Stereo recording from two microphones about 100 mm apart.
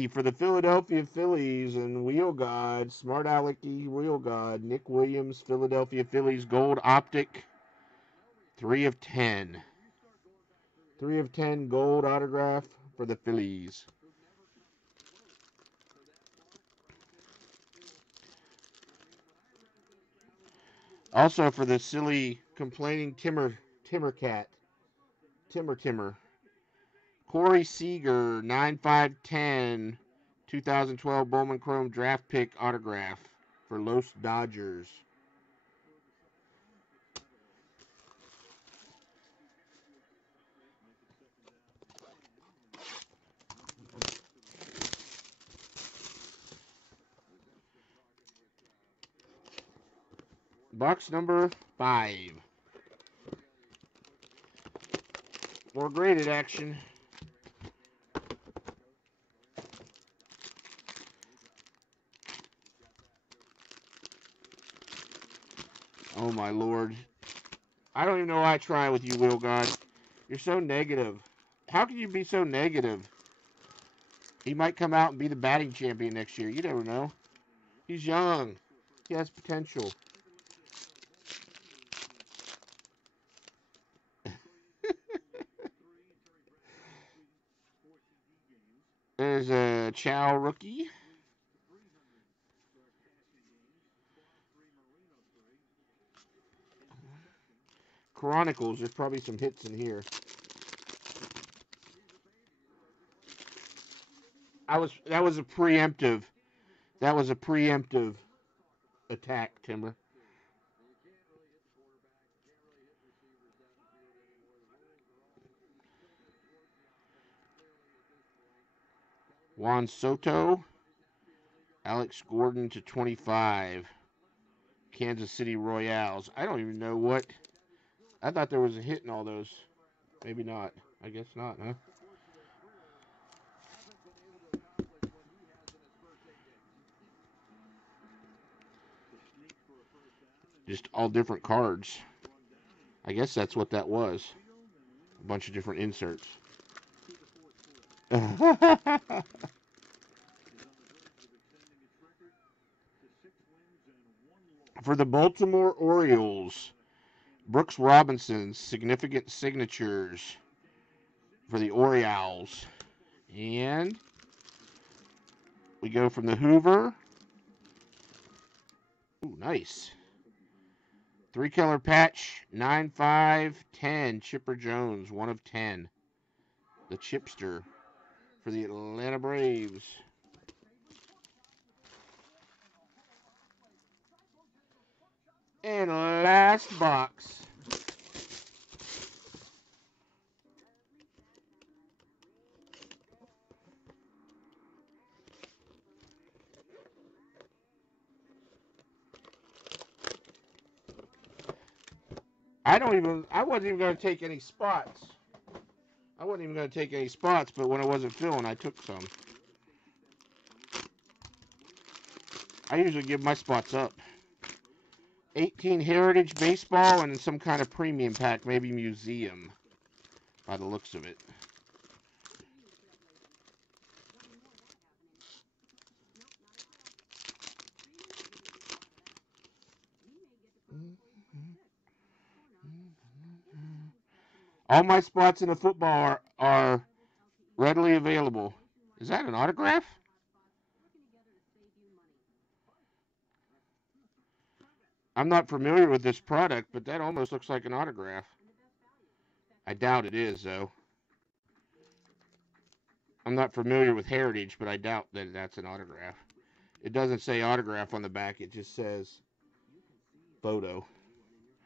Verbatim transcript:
for the Philadelphia Phillies, and Wheel God, Smart Alecky Wheel God, Nick Williams, Philadelphia Phillies Gold Optic, three of ten. three of ten gold autograph for the Phillies. Also for the silly complaining Timmer Timmer Cat. Timmer Timmer. Corey Seager, nine five ten, two thousand twelve Bowman Chrome draft pick autograph for Los Dodgers. Box number five. More graded action. Oh my lord. I don't even know why I try with you, Will God. You're so negative. How can you be so negative? He might come out and be the batting champion next year. You never know. He's young. He has potential. There's a Chow rookie. Chronicles, there's probably some hits in here. I was that was a preemptive. That was a preemptive attack, Timber. Juan Soto, Alex Gordon to twenty-five, Kansas City Royals. I don't even know what. I thought there was a hit in all those. Maybe not. I guess not, huh? Just all different cards. I guess that's what that was. A bunch of different inserts. For the Baltimore Orioles, Brooks Robinson, significant signatures for the Orioles. And we go from the Hoover. Ooh, nice. Three-color patch, nine five ten, Chipper Jones, one of ten. The Chipster for the Atlanta Braves. And last box. I don't even, I wasn't even going to take any spots. I wasn't even going to take any spots, but when I wasn't filling, I took some. I usually give my spots up. eighteen Heritage Baseball and some kind of premium pack, maybe Museum, by the looks of it. All my spots in the football are, are readily available. Is that an autograph? I'm not familiar with this product, but that almost looks like an autograph. I doubt it is, though. I'm not familiar with Heritage, but I doubt that that's an autograph. It doesn't say autograph on the back. It just says photo.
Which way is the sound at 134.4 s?
20° right (ahead or behind).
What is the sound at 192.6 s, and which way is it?
Pigeon, centre (ahead or behind).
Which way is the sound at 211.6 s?
5° right (ahead or behind).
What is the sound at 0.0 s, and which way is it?
Speech, 20° left (ahead or behind).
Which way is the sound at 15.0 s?
Centre (ahead or behind).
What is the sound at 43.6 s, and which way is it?
Crumpling, 5° left (ahead or behind).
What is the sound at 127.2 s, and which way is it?
Speech, 20° left (ahead or behind).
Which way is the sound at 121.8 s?
Centre (ahead or behind).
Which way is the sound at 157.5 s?
Centre (ahead or behind).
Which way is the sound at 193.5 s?
Centre (ahead or behind).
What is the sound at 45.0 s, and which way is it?
Crumpling, 5° left (ahead or behind).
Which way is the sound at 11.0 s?
40° left (ahead or behind).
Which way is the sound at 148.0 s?
35° left (ahead or behind).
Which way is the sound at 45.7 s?
20° left (ahead or behind).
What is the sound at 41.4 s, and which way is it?
Zipper, centre (ahead or behind).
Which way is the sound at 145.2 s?
5° left (ahead or behind).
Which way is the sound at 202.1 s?
5° left (ahead or behind).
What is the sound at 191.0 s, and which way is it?
Music, 5° left (ahead or behind).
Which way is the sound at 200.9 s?
15° left (ahead or behind).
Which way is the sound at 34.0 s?
25° left (ahead or behind).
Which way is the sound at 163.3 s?
10° left (ahead or behind).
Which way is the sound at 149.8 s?
10° left (ahead or behind).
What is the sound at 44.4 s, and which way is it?
Tearing, 10° right (ahead or behind).